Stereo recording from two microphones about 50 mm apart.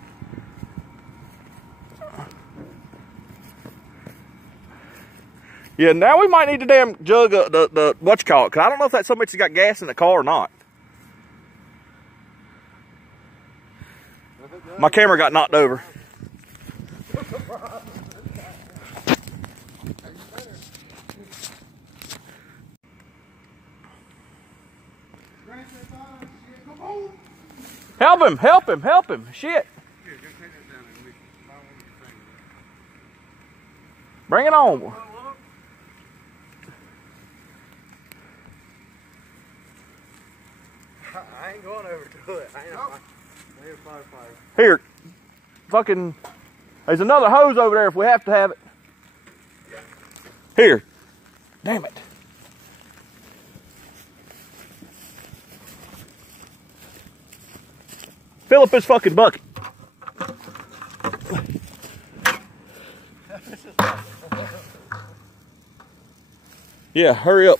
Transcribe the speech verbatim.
Yeah, now we might need to damn jug uh, the, the, what you call it, because I don't know if that somebody's got gas in the car or not. My camera got knocked over. Help him, help him, help him. Shit. Bring it on. I ain't going over to it. I ain't nope. I need a firefighter. Here. Fucking. There's another hose over there if we have to have it. Yeah. Here. Damn it. Fill up this fucking bucket. Yeah, hurry up.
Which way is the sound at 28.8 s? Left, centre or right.
Right.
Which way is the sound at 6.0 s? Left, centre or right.
Left.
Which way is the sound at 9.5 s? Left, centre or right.
Left.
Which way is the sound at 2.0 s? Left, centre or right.
Left.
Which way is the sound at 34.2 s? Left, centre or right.
Left.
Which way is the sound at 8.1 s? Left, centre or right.
Left.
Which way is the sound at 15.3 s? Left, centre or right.
Left.